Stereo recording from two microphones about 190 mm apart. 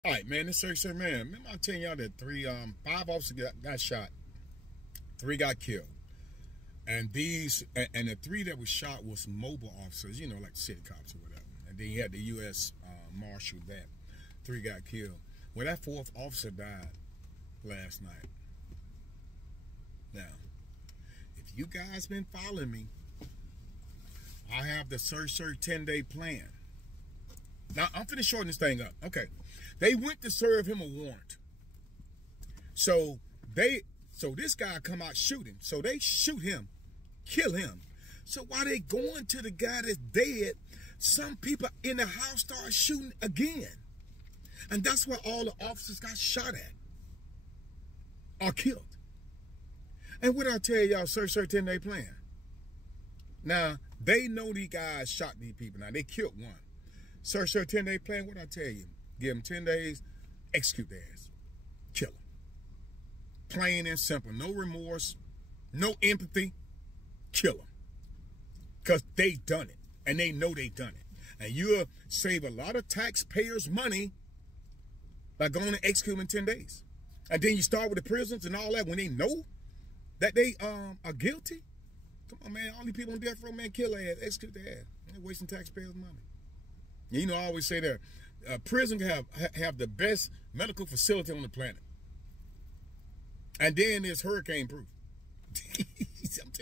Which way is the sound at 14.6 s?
Centre (ahead or behind).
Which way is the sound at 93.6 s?
Centre (ahead or behind).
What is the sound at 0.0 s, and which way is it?
Speech, 5° right (ahead or behind).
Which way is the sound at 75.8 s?
Centre (ahead or behind).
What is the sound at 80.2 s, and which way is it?
Speech, centre (ahead or behind).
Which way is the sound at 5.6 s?
Centre (ahead or behind).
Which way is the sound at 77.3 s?
Centre (ahead or behind).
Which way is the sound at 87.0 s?
Centre (ahead or behind).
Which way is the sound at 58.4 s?
Centre (ahead or behind).